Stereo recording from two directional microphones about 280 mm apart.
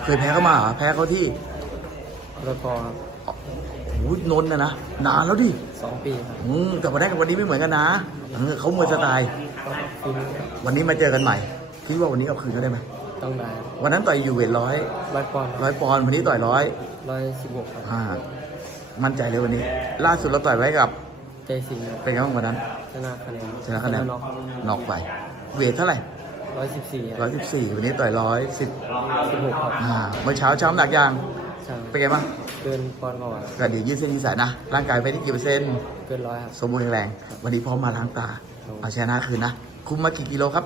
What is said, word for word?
เคยแพ้เขามาเหรอแพ้เขาที่รถพอครับโอ้ยนนท์นะนะนานแล้วดิสองปีครับอืมแต่วันนั้นกับวันนี้ไม่เหมือนกันนะเขามวยสไตล์วันนี้มาเจอกันใหม่คิดว่าวันนี้เอาคืนเขาได้ไหมต้องได้วันนั้นต่อยอยู่เวทร้อยร้อยปอนด์ร้อยปอนด์วันนี้ต่อยร้อยร้อยสิบหกครับอ่ามั่นใจเลยวันนี้ล่าสุดเราต่อยไว้กับเจสิงห์เป็นไงบ้างวันนั้นชนะคะแนนชนะคะแนนน็อกไปเวทเท่าไหร่ร้อยสิบสี่ร้อยสิบสี่วันนี้ต่อยร้อยสิบสิบหกครับอ่าเมื่อเช้าช้ำหนักยังเป็นไงบ้างเกินปอนด์ก่อนก็เดี๋ยวยืดเส้นยืดสายนะร่างกายไปที่กี่เปอร์เซ็นต์เกินร้อยครับสมบูรณ์แข็งแรงวันนี้พร้อมมาล้างตาเอาชนะคืนนะคุมมากี่กิโลครับ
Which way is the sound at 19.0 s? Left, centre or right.
Centre.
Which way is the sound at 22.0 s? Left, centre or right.
Centre.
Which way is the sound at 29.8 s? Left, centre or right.
Centre.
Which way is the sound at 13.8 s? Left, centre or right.
Centre.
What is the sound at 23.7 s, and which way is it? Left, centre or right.
A man's voice, centre.